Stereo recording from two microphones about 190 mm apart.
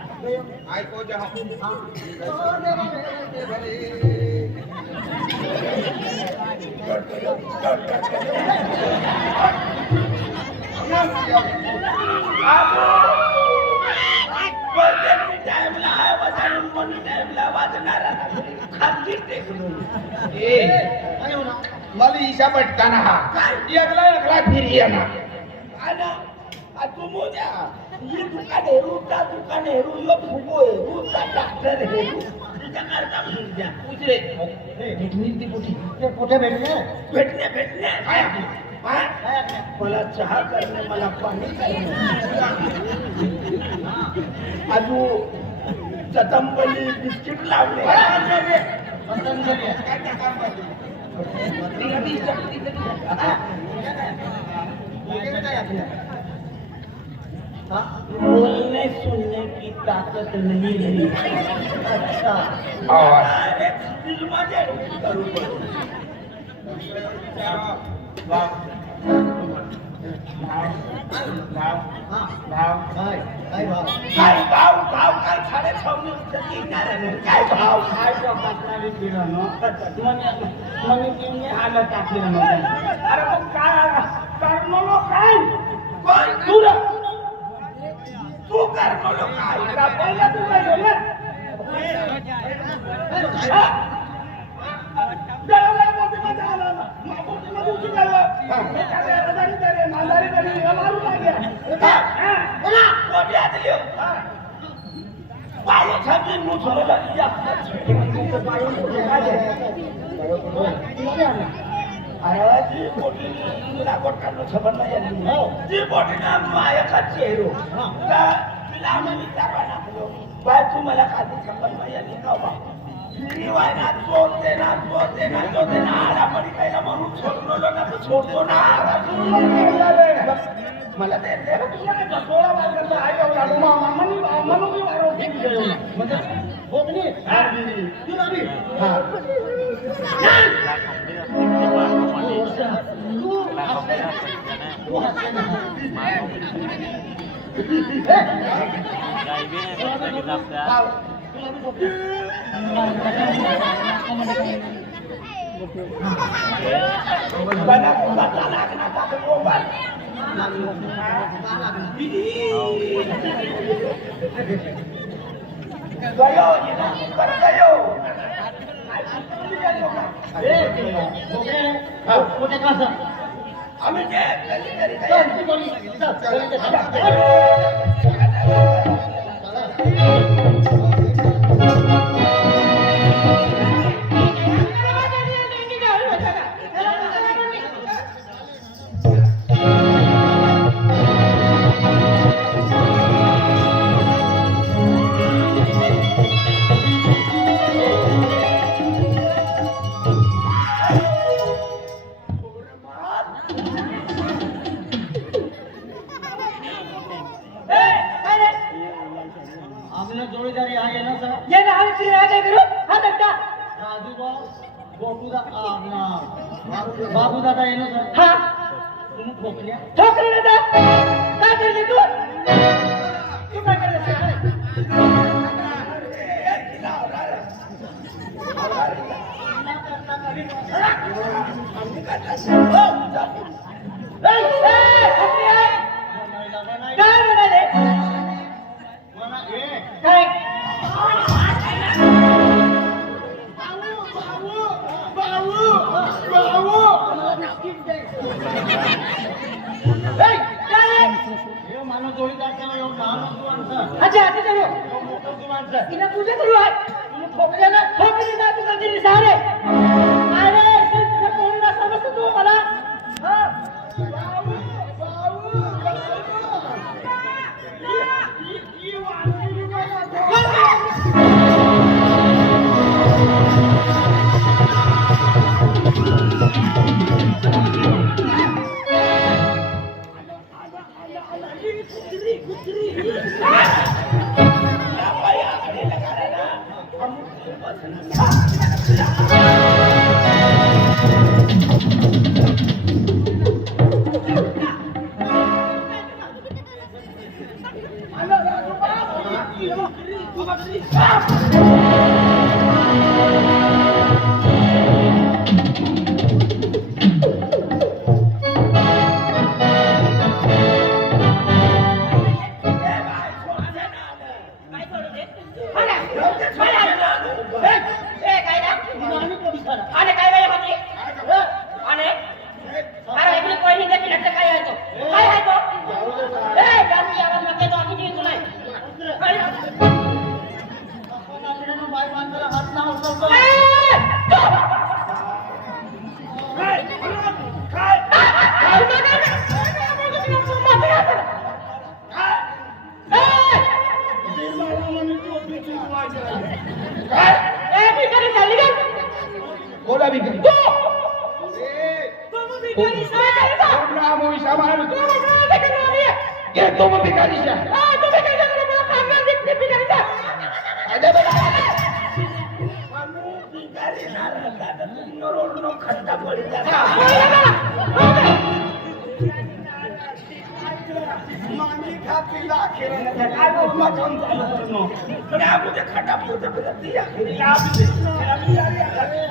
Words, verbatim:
आइको जाओ मला ईशा पटकाना हा एकला एकला फिरिया ना आना आ तू मोजा ये दुकान है रूटा दुकान है रू यो फुगो है रूटा डॉक्टर है तुझा करता मुझा पूछ रे भेटनी ती पोटी ते पोटे भेटले भेटले भेटले काय हां मला चहा करणे मला पाणी करणे आजू चतंबली बिस्किट लावले बंधन झाले काय त्या काम करते ती शक्ती तरी हां बोलने सुनने की ताकत नहीं रही अच्छा दिल माझे करू वाह भाव भाव काय काय भाव काय भाव भाव काय छाडे ठेवणे उचकी नाही काय भाव काय तो काटणारी दिरानो मने मने किंने आला टाकले मग अरे मग काय करनो काय कोण दूर तू करनो काय का पहिला तू काय बोलला जरा मोठे मध्ये आला ना मोठे मध्ये उचल आला अरे रजारी दे मांदारी दे मारू लाग्या हां बोला कोटी आतलियो पायो छाती मु छोरला या पायो काय अरे ती मोठी तुला कोटानो खबर नाही आली हो ती मोठी ना माया खाची हेरो का तिला मी विचारला बोलो बाय तू मला खाती खबर नाही आली का बा निवाय ना सोते ना सोते ना सोते ना आला पडी कायला म्हणून सोडलो ना तो सोडतो ना मला ते तुला काय सोळा वाजता आई लागलो मामानी मामानो मी वारो ठीक गयो म्हणजे होतनी हारली तुला बी हां banyak baca lagi nata obat gayo ini bukan gayo कुठे कसं आम्ही काय कधी कधी काय आपला जोडीदारी हा गेला सर ये ना आम्ही तिला काय करू हा धक्का राजू भाऊ गोटूदा आपला बाबू दादा येनो सर हा तुम्ही ठोकल्या ठोकले ना काय करली तू तू काय करले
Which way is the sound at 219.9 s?
35° right (ahead or behind).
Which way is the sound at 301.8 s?
35° right (ahead or behind).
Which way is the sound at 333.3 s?
35° right (ahead or behind).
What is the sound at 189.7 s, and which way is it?
Music, 35° right (ahead or behind).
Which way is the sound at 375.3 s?
35° right (ahead or behind).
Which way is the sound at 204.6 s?
35° right (ahead or behind).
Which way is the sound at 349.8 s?
35° right (ahead or behind).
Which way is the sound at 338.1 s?
35° right (ahead or behind).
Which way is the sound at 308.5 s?
35° right (ahead or behind).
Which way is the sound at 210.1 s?
35° right (ahead or behind).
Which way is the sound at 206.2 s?
15° left (ahead or behind).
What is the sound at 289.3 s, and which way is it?
Music, 35° right (ahead or behind).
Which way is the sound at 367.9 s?
35° right (ahead or behind).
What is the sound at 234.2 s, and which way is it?
Crowd, 35° right (ahead or behind).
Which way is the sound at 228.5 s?
15° left (ahead or behind).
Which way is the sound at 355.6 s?
35° right (ahead or behind).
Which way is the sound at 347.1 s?
35° right (ahead or behind).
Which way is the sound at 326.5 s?
30° right (ahead or behind).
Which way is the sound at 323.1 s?
35° right (ahead or behind).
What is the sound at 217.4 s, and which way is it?
Music, 35° right (ahead or behind).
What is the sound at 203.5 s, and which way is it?
Music, 35° right (ahead or behind).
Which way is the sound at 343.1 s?
35° right (ahead or behind).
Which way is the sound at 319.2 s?
35° right (ahead or behind).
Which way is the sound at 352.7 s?
30° right (ahead or behind).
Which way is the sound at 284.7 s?
10° left (ahead or behind).